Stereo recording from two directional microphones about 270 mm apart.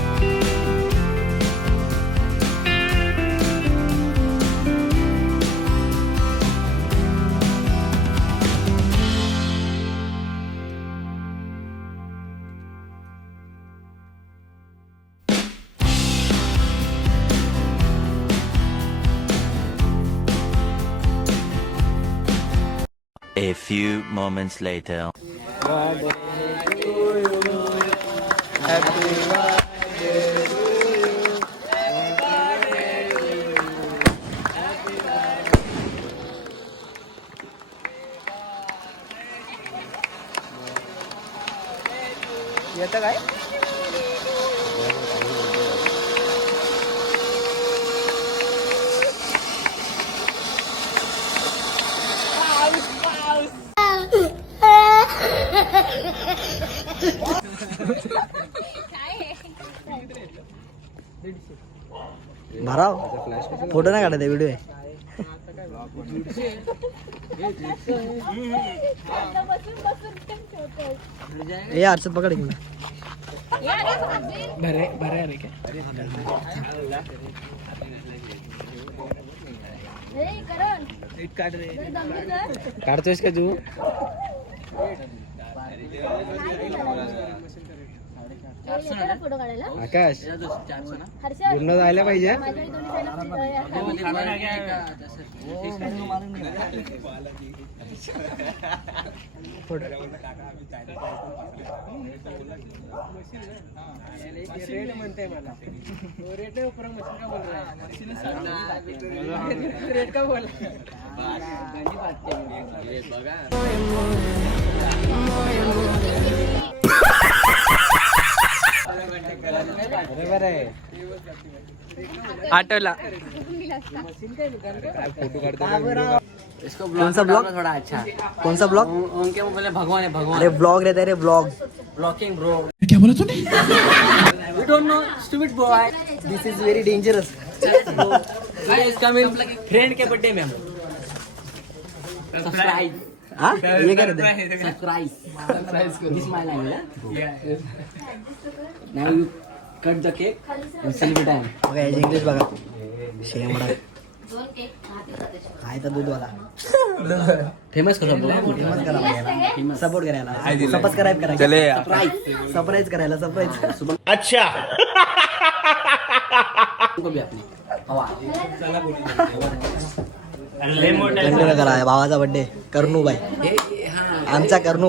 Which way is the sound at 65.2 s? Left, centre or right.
Centre.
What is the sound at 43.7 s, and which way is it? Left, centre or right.
Music, centre.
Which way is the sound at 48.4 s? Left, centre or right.
Centre.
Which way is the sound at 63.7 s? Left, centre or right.
Centre.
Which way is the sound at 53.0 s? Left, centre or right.
Left.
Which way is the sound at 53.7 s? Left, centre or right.
Centre.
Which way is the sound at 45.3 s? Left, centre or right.
Centre.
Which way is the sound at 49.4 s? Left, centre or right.
Left.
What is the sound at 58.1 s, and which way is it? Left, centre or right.
Chuckle, left.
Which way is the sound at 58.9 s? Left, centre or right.
Left.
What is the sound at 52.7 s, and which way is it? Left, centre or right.
Music, centre.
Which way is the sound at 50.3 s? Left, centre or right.
Centre.